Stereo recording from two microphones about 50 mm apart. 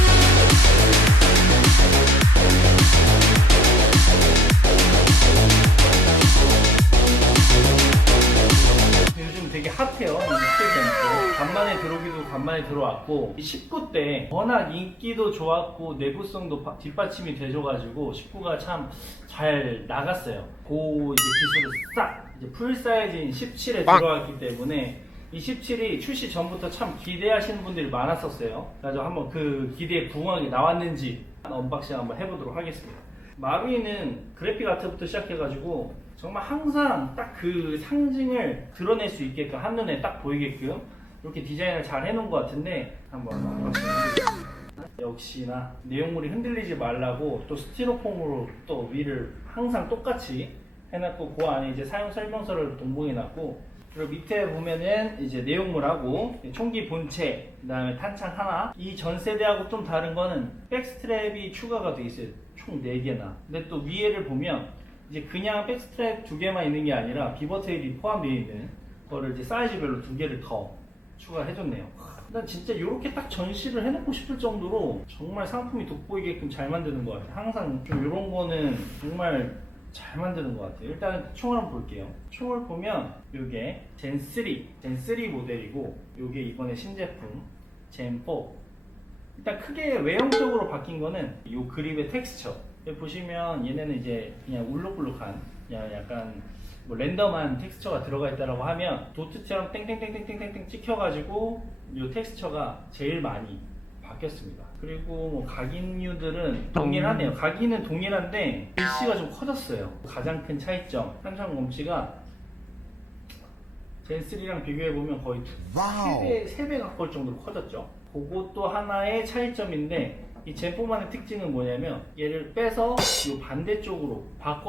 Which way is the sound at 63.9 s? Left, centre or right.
Right.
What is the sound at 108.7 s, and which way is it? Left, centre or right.
Speech, centre.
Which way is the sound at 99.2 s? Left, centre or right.
Right.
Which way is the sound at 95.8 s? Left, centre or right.
Centre.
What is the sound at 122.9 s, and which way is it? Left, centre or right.
Speech, centre.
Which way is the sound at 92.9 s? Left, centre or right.
Centre.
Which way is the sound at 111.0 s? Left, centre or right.
Centre.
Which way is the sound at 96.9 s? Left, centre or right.
Centre.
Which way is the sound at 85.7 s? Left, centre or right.
Right.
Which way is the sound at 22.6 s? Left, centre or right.
Centre.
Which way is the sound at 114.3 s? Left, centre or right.
Centre.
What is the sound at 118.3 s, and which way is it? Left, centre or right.
Speech, right.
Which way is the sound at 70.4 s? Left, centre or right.
Right.